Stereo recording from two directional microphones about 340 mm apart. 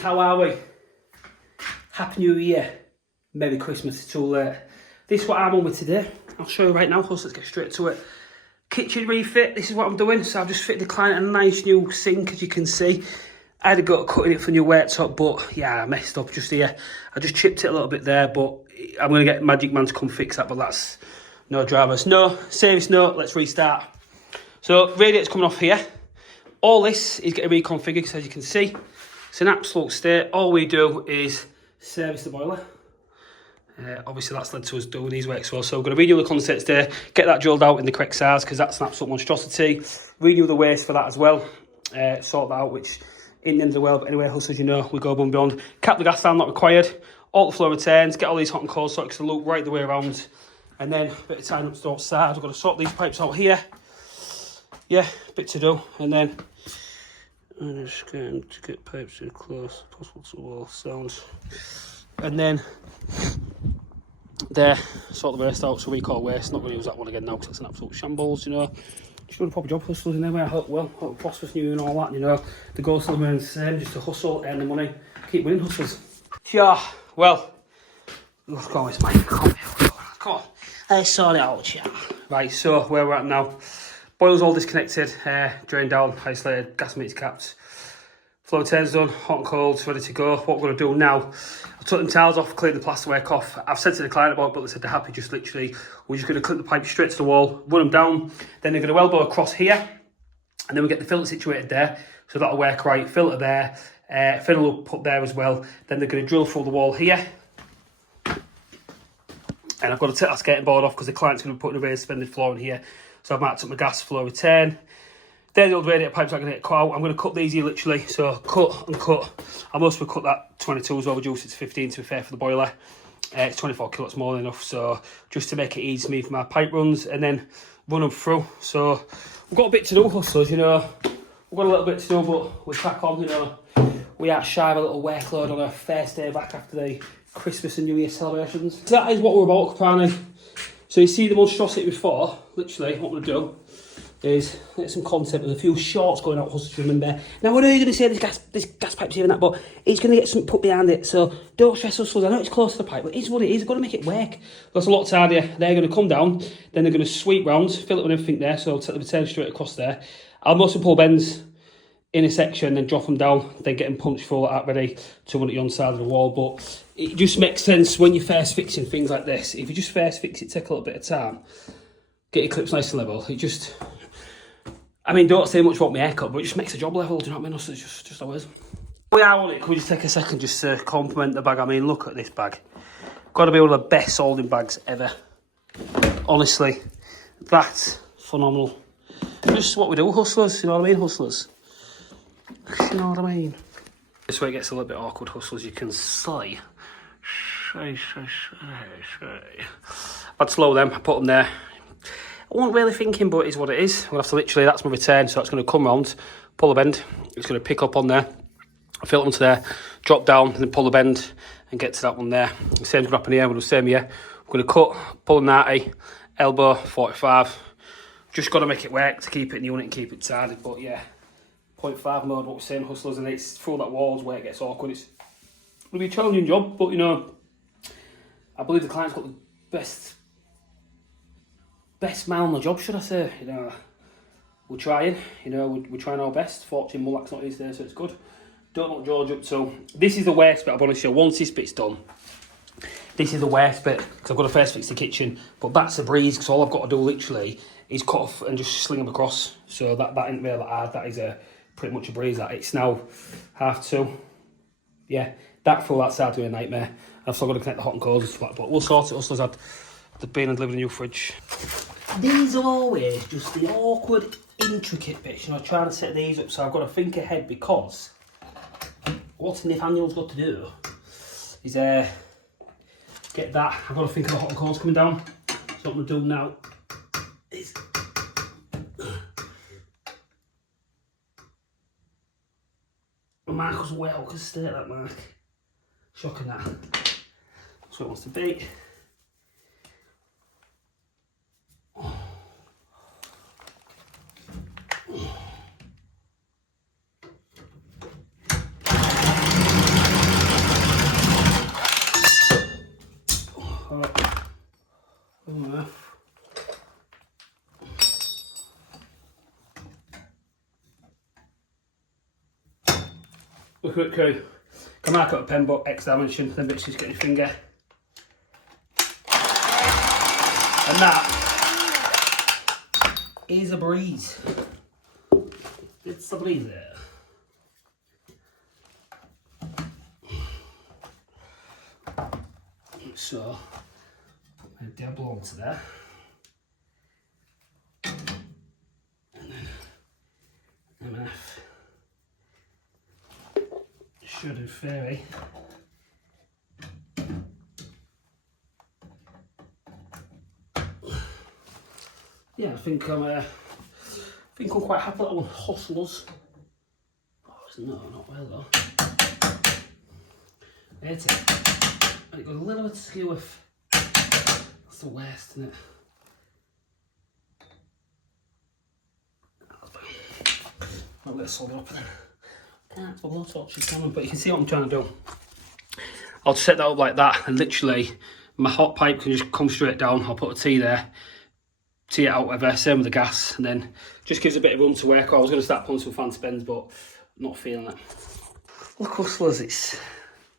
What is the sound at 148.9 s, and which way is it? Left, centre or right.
Speech, left.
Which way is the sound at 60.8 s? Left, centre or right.
Centre.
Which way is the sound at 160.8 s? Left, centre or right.
Centre.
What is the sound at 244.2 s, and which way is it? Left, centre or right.
Speech, centre.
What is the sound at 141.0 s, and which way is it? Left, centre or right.
Speech, centre.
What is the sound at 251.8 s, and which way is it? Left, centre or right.
Speech, centre.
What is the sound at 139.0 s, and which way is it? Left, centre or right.
Speech, centre.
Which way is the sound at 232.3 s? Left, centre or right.
Centre.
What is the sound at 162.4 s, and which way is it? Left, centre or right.
Speech, centre.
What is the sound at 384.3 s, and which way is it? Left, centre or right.
Speech, centre.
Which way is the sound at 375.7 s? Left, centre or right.
Centre.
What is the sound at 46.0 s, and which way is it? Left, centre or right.
Speech, centre.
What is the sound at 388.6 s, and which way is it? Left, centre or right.
Speech, centre.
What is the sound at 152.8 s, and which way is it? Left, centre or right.
Speech, centre.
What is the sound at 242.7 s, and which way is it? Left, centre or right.
Speech, centre.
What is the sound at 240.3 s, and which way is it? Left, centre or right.
Speech, right.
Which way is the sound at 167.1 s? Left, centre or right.
Centre.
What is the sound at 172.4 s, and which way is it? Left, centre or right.
Speech, centre.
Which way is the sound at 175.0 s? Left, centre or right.
Centre.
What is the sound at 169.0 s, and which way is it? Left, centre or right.
Speech, centre.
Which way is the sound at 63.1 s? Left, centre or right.
Centre.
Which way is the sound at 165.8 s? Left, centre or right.
Centre.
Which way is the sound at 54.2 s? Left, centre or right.
Centre.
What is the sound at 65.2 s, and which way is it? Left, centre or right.
Speech, centre.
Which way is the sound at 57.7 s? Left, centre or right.
Right.